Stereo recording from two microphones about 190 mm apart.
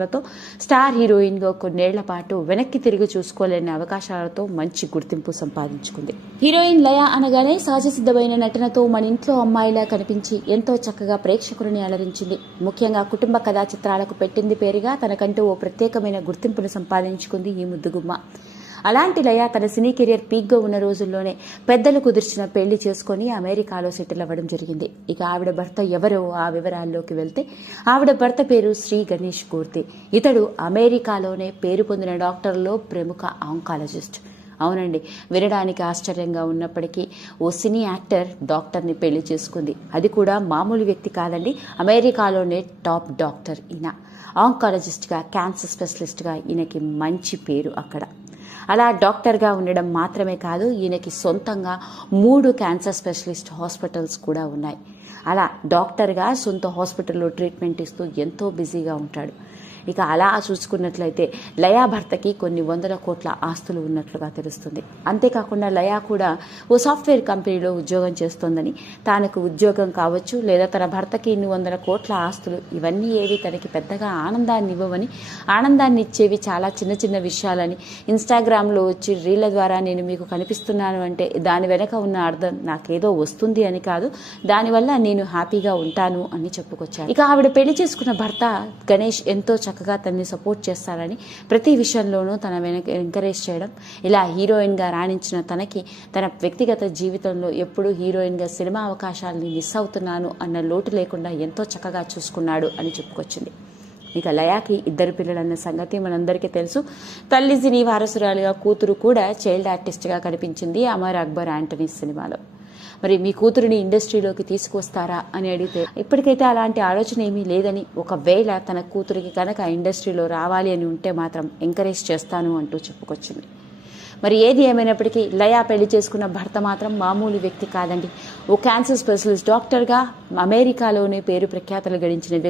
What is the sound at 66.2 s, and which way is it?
A woman's voice, centre (ahead or behind).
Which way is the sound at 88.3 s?
Centre (ahead or behind).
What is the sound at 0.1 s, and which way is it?
A woman's voice, 10° right (ahead or behind).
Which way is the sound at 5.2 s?
20° right (ahead or behind).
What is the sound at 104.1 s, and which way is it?
A woman's voice, 10° right (ahead or behind).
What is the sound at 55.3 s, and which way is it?
A woman's voice, 15° right (ahead or behind).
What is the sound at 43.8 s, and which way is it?
A woman's voice, 15° right (ahead or behind).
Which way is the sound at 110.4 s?
5° left (ahead or behind).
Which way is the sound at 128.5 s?
10° left (ahead or behind).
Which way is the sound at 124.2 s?
Centre (ahead or behind).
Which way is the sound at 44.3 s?
5° right (ahead or behind).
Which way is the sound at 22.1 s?
10° right (ahead or behind).